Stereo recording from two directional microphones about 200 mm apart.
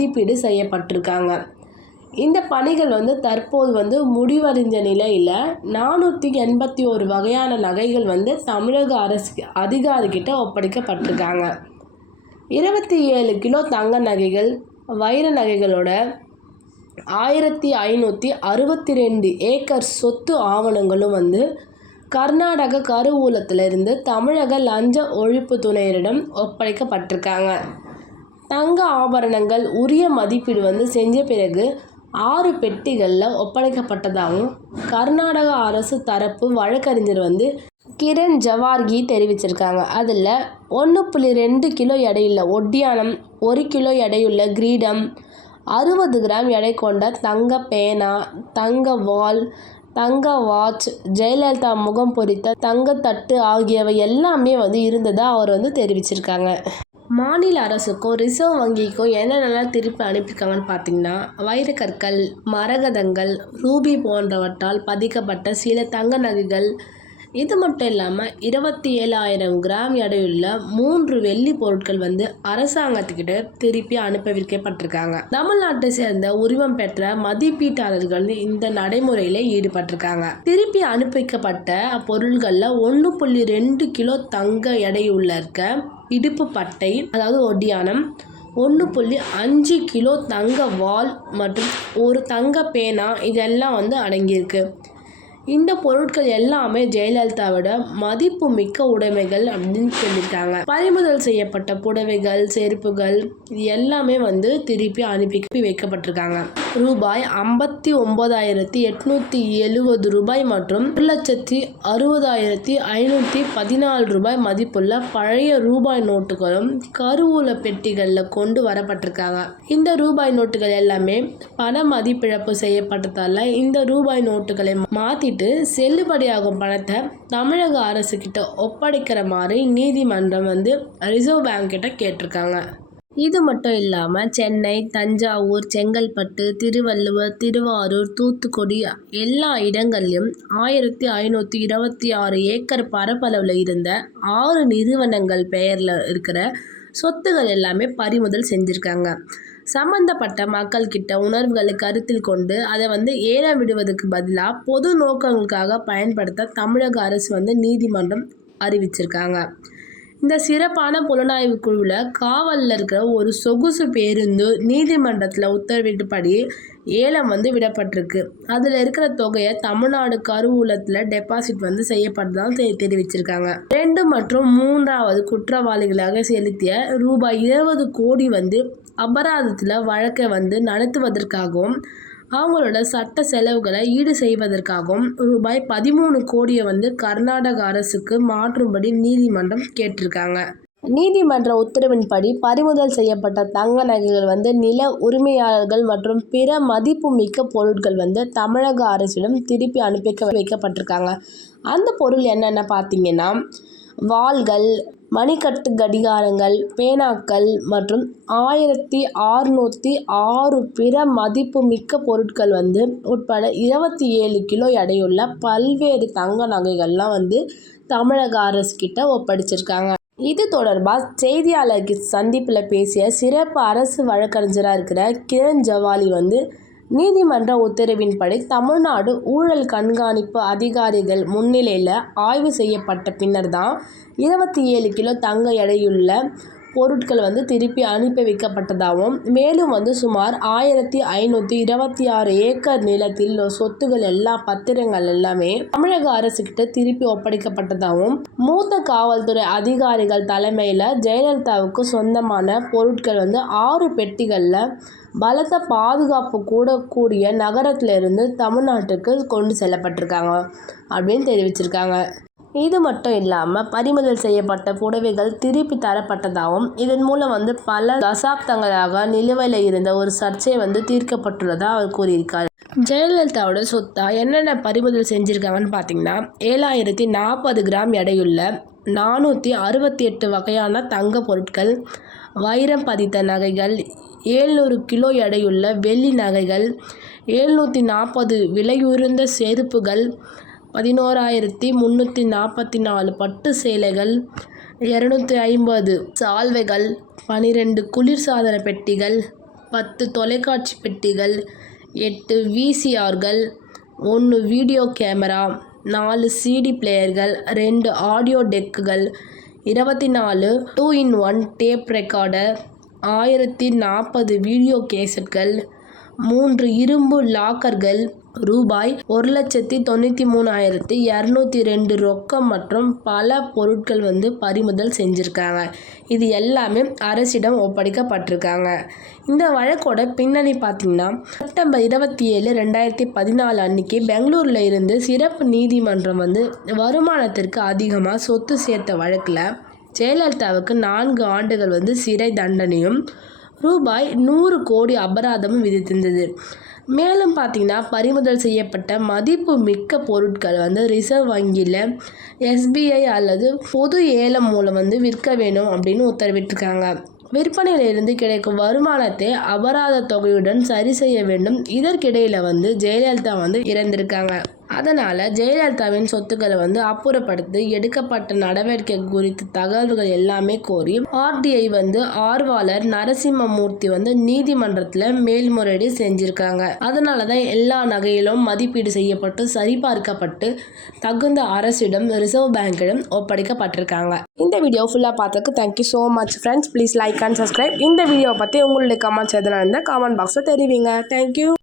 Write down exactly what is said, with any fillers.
மதிப்பீடு செய்யப்பட்டிருக்காங்க. இந்த பணிகள் வந்து தற்போது வந்து முடிவடைந்த நிலையில் நானூற்றி எண்பத்தி ஒரு வகையான நகைகள் வந்து தமிழக அரசு அதிகாரிகிட்ட ஒப்படைக்கப்பட்டிருக்காங்க. இருபத்தி ஏழு கிலோ தங்க நகைகள், வைர நகைகளோட ஆயிரத்தி ஐநூற்றி அறுபத்தி ரெண்டு ஏக்கர் சொத்து ஆவணங்களும் வந்து கர்நாடக கருவூலத்திலிருந்து தமிழக லஞ்ச ஒழிப்புத்துறையினரிடம் ஒப்படைக்கப்பட்டிருக்காங்க. தங்க ஆபரணங்கள் உரிய மதிப்பீடு வந்து செஞ்ச பிறகு ஆறு பெட்டிகளில் ஒப்படைக்கப்பட்டதாகவும் கர்நாடக அரசு தரப்பு வழக்கறிஞர் வந்து கிரண் ஜவார்கி தெரிவிச்சிருக்காங்க. அதில் ஒன்று புள்ளி ரெண்டு கிலோ எடையுள்ள ஒட்டியானம், ஒரு கிலோ எடையுள்ள கிரீடம், அறுபது கிராம் எடை கொண்ட தங்க பேனா, தங்க வால், தங்க வாட்ச், ஜெயலலிதா முகம் பொறித்த தங்கத்தட்டு ஆகியவை எல்லாமே வந்து இருந்ததாக அவர் வந்து தெரிவிச்சிருக்காங்க. மாநில அரசுக்கும் ரிசர்வ் வங்கிக்கும் என்னென்னலாம் திருப்பி அனுப்பியிருக்காங்கன்னு பார்த்தீங்கன்னா, வைரக்கற்கள், மரகதங்கள், ரூபி போன்றவற்றால் பதிக்கப்பட்ட சில தங்க நகைகள், இது மட்டும் இல்லாமல் இருபத்தி ஏழாயிரம் கிராம் எடையுள்ள மூன்று வெள்ளி பொருட்கள் வந்து அரசாங்கத்துக்கிட்ட திருப்பி அனுப்பி வைக்கப்பட்டிருக்காங்க. தமிழ்நாட்டை சேர்ந்த உரிமம் பெற்ற மதிப்பீட்டாளர்கள் இந்த நடைமுறையில் ஈடுபட்டிருக்காங்க. திருப்பி அனுப்பிக்கப்பட்ட பொருள்களில் ஒன்று புள்ளி ரெண்டு கிலோ தங்க எடையுள்ள இருக்க இடுப்பு பட்டை, அதாவது ஒட்டியானம், ஒன்று புள்ளி அஞ்சு கிலோ தங்க வால் மற்றும் ஒரு தங்க பேனா இதெல்லாம் வந்து அடங்கியிருக்கு. இந்த பொருட்கள் எல்லாமே ஜெயலலிதாவோட மதிப்பு மிக்க உடைமைகள் அப்படின்னு சொல்லியிருக்காங்க. பறிமுதல் செய்யப்பட்ட புடவைகள், செருப்புகள் இது எல்லாமே வந்து திருப்பி அனுப்பி வைக்கப்பட்டிருக்காங்க. ரூபாய் ஐம்பத்தி ஒன்பதாயிரத்தி எட்நூத்தி எழுபது ரூபாய் மற்றும் ஒரு லட்சத்தி அறுபதாயிரத்தி ஐநூற்றி பதினாலு ரூபாய் மதிப்புள்ள பழைய ரூபாய் நோட்டுகளும் கருவூல பெட்டிகளில் கொண்டு வரப்பட்டிருக்காங்க. இந்த ரூபாய் நோட்டுகள் எல்லாமே பண மதிப்பிழப்பு செய்யப்பட்டதால இந்த ரூபாய் நோட்டுகளை மாற்றி செல்லுபடியாகும் பணத்தை தமிழக அரசு கிட்ட ஒப்படைக்கிற மாதிரி நீதிமன்றம் வந்து ரிசர்வ் பேங்க் கிட்ட கேட்டிருக்காங்க. இது மட்டும் இல்லாமல் சென்னை, தஞ்சாவூர், செங்கல்பட்டு, திருவள்ளுவர், திருவாரூர், தூத்துக்குடி எல்லா இடங்கள்லையும் ஆயிரத்தி ஐநூற்றி இருபத்தி ஆறு ஏக்கர் பரப்பளவில் இருந்த ஆறு நிறுவனங்கள் பெயரில் இருக்கிற சொத்துகள் எல்லாமே பறிமுதல் செஞ்சுருக்காங்க. சம்பந்தப்பட்ட மக்கள்கிட்ட உணர்வுகளை கருத்தில் கொண்டு அதை வந்து ஏலம் விடுவதற்கு பதிலாக பொது நோக்கங்களுக்காக பயன்படுத்த தமிழக அரசு வந்து நீதிமன்றம் அறிவிச்சிருக்காங்க. இந்த சிறப்பான புலனாய்வு குழுவில் காவலில் இருக்கிற ஒரு சொகுசு பேருந்து நீதிமன்றத்தில் உத்தரவிட்டபடி ஏலம் வந்து விடப்பட்டிருக்கு. அதில் இருக்கிற தொகையை தமிழ்நாடு கருவூலத்தில் டெபாசிட் வந்து செய்யப்பட்டதான் தெரிவிச்சிருக்காங்க. ரெண்டு மற்றும் மூன்றாவது குற்றவாளிகளாக செலுத்திய ரூபாய் இருபது கோடி வந்து அபராதத்தில் வழக்கை வந்து நடத்துவதற்காகவும் அவங்களோட சட்ட செலவுகளை ஈடு செய்வதற்காகவும் ரூபாய் பதிமூணு கோடியை வந்து கர்நாடக அரசுக்கு மாற்றும்படி நீதிமன்றம் கேட்டிருக்காங்க. நீதிமன்ற உத்தரவின்படி பறிமுதல் செய்யப்பட்ட தங்க நகைகள் வந்து நில உரிமையாளர்கள் மற்றும் பிற மதிப்பு மிக்க பொருட்கள் வந்து தமிழக அரசிடம் திருப்பி அனுப்பி வைக்கப்பட்டிருக்காங்க. அந்த பொருள் என்னென்ன பார்த்தீங்கன்னா, வாள்கள், மணிக்கட்டு கடிகாரங்கள், பேனாக்கள் மற்றும் ஆயிரத்தி அறுநூற்றி ஆறு பிற மதிப்புமிக்க பொருட்கள் வந்து உட்பட இருபத்தி ஏழு கிலோ எடையுள்ள பல்வேறு தங்க நகைகள்லாம் வந்து தமிழக அரசு கிட்ட ஒப்படைச்சிருக்காங்க. இது தொடர்பாக செய்தியாளருக்கு சந்திப்பில் பேசிய சிறப்பு அரசு வழக்கறிஞராக இருக்கிற கிரண் ஜவாலி வந்து நீதிமன்ற உத்தரவின்படி தமிழ்நாடு ஊழல் கண்காணிப்பு அதிகாரிகள் முன்னிலையில் ஆய்வு செய்யப்பட்ட பின்னர் தான் இருபத்தி ஏழு கிலோ தங்க எடையுள்ள பொருட்கள் வந்து திருப்பி அனுப்பி வைக்கப்பட்டதாகவும், மேலும் வந்து சுமார் ஆயிரத்தி ஐநூற்றி இருபத்தி ஆறு ஏக்கர் நிலத்தில் சொத்துகள் எல்லா பத்திரங்கள் எல்லாமே தமிழக அரசுகிட்ட திருப்பி ஒப்படைக்கப்பட்டதாகவும், மூத்த காவல்துறை அதிகாரிகள் தலைமையில் ஜெயலலிதாவுக்கு சொந்தமான பொருட்கள் வந்து ஆறு பெட்டிகளில் பலத்த பாதுகாப்பு கூட கூடிய நகரத்திலிருந்து தமிழ்நாட்டுக்கு கொண்டு செல்லப்பட்டிருக்காங்க அப்படின்னு தெரிவிச்சிருக்காங்க. இது மட்டும் இல்லாமல் பறிமுதல் செய்யப்பட்ட புடவைகள் திருப்பி தரப்பட்டதாகவும், இதன் மூலம் வந்து பல தசாப்தங்களாக நிலுவையில் இருந்த ஒரு சர்ச்சை வந்து தீர்க்கப்பட்டுள்ளதாக அவர் கூறியிருக்கார். ஜெயலலிதாவோட சொத்தா என்னென்ன பறிமுதல் செஞ்சுருக்காங்கன்னு பார்த்தீங்கன்னா, ஏழாயிரத்தி நாற்பது கிராம் எடையுள்ள நானூற்றி அறுபத்தி எட்டு வகையான தங்க பொருட்கள், வைரம் பதித்த நகைகள், ஏழ்நூறு கிலோ எடையுள்ள வெள்ளி நகைகள், எழுநூற்றி நாற்பது விலையுயர்ந்த செருப்புகள், பதினோராயிரத்தி முந்நூற்றி நாற்பத்தி நாலு பட்டு சேலைகள், இரநூத்தி ஐம்பது சால்வைகள், பனிரெண்டு குளிர்சாதன பெட்டிகள், பத்து தொலைக்காட்சி பெட்டிகள், எட்டு விசிஆர்கள், ஒன்று வீடியோ கேமரா, நாலு சிடி பிளேயர்கள், ரெண்டு ஆடியோ டெக்குகள், இருபத்தி நாலு two in one tape recorder, ஆயிரத்தி நாற்பது வீடியோ கேசட்கள், மூன்று இரும்பு லாக்கர்கள், ரூபாய் ஒரு லட்சத்தி தொண்ணூற்றி மூணாயிரத்தி இரநூத்தி ரெண்டு ரொக்கம் மற்றும் பல பொருட்கள் வந்து பறிமுதல் செஞ்சுருக்காங்க. இது எல்லாமே அரசிடம் ஒப்படைக்கப்பட்டிருக்காங்க. இந்த வழக்கோட பின்னணி பார்த்திங்கன்னா, செப்டம்பர் இருபத்தி ஏழு ரெண்டாயிரத்தி பதினாலு அன்னைக்கு பெங்களூரில் இருந்து சிறப்பு நீதிமன்றம் வந்து வருமானத்திற்கு அதிகமாக சொத்து சேர்த்த வழக்கில் ஜெயலலிதாவுக்கு நான்கு ஆண்டுகள் வந்து சிறை தண்டனையும் ரூபாய் நூறு கோடி அபராதமும் விதித்திருந்தது. மேலும் பார்த்திங்கன்னா, பறிமுதல் செய்யப்பட்ட மதிப்பு மிக்க பொருட்கள் வந்து ரிசர்வ் வங்கியில் எஸ்பிஐ அல்லது பொது ஏலம் மூலம் வந்து விற்க வேணும் அப்படின்னு உத்தரவிட்டிருக்காங்க. விற்பனையிலிருந்து கிடைக்கும் வருமானத்தை அபராத தொகையுடன் சரி செய்ய வேண்டும். இதற்கிடையில் வந்து ஜெயலலிதா வந்து இறந்திருக்காங்க. அதனால் ஜெயலலிதாவின் சொத்துக்களை வந்து அப்புறப்படுத்தி எடுக்கப்பட்ட நடவடிக்கை குறித்த தகவல்கள் எல்லாமே கோரி ஆர்டிஐ வந்து ஆர்வலர் நரசிம்மமூர்த்தி வந்து நீதிமன்றத்தில் மேல்முறையீடு செஞ்சுருக்காங்க. அதனால தான் எல்லா நகையிலும் மதிப்பீடு செய்யப்பட்டு சரிபார்க்கப்பட்டு தகுந்த அரசிடம் ரிசர்வ் பேங்கிடம் ஒப்படைக்கப்பட்டிருக்காங்க. இந்த வீடியோ ஃபுல்லாக பார்த்ததுக்கு thank you so much friends. Please like and subscribe. இந்த வீடியோவை பற்றி உங்களுடைய கமெண்ட்ஸ் எதனா இருந்தால் கமெண்ட் பாக்ஸில் தெரிவிங்க. தேங்க்யூ.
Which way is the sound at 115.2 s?
35° left (ahead or behind).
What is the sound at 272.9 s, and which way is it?
A woman's voice, 25° left (ahead or behind).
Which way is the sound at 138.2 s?
30° left (ahead or behind).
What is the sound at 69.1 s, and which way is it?
A woman's voice, 30° left (ahead or behind).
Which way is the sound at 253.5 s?
20° left (ahead or behind).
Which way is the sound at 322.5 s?
45° left (ahead or behind).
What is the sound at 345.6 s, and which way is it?
A woman's voice, 50° left (ahead or behind).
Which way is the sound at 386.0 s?
10° left (ahead or behind).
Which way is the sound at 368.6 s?
45° left (ahead or behind).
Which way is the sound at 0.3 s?
25° left (ahead or behind).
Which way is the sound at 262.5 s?
10° left (ahead or behind).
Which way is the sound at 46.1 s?
25° left (ahead or behind).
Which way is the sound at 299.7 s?
40° left (ahead or behind).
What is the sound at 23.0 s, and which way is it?
A woman's voice, 25° left (ahead or behind).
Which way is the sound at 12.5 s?
25° left (ahead or behind).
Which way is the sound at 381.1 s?
30° left (ahead or behind).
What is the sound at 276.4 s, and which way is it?
Speech, 30° left (ahead or behind).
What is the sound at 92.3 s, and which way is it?
Speech, 35° left (ahead or behind).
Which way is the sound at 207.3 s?
20° left (ahead or behind).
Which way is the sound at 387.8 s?
Centre (ahead or behind).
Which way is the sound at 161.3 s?
35° left (ahead or behind).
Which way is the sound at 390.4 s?
15° left (ahead or behind).